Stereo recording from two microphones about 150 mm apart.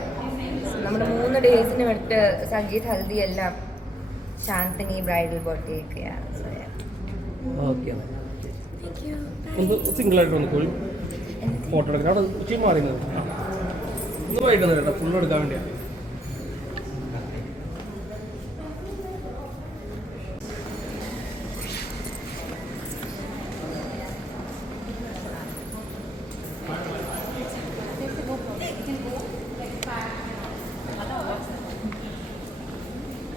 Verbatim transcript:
നമ്മുടെ മൂന്ന് ഡേയ്സിന് വിട്ട് സംഗീത് ഹൽദി എല്ലാം ശാന്തനി ബ്രൈഡൽ ബർത്ത്ഡേ ഒക്കെയാണ്. സിംഗിൾ ആയിട്ട് വന്നു ഫോട്ടോ എടുക്കാൻ അവിടെ ഉച്ച മാറിയത് ഒന്നും ആയിട്ടൊന്നും കേട്ടോ, ഫുള്ള് എടുക്കാൻ വേണ്ടിയാണ്.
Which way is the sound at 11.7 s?
60° right (ahead or behind).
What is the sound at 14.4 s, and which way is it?
Speech, 40° right (ahead or behind).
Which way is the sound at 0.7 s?
10° left (ahead or behind).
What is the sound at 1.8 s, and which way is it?
A woman's voice, 10° left (ahead or behind).